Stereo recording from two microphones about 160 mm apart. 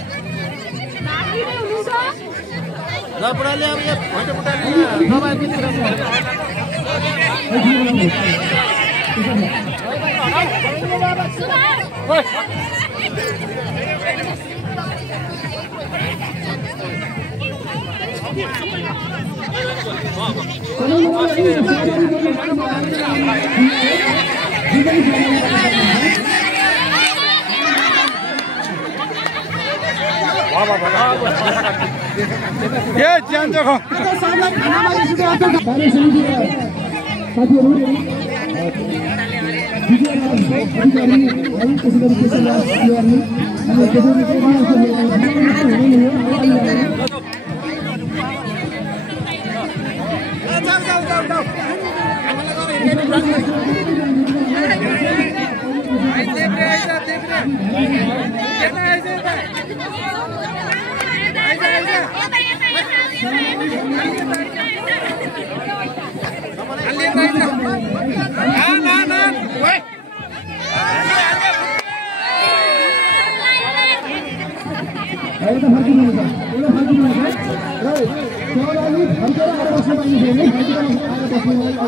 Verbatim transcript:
ल बुढाले अब यहाँ भोटे बुढाले दबाई दिन्छ ये जान देखो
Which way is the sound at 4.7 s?
10° right (ahead or behind).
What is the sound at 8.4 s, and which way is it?
Speech, 30° left (ahead or behind).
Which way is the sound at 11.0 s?
25° right (ahead or behind).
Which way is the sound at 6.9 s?
40° left (ahead or behind).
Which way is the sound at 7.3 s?
40° left (ahead or behind).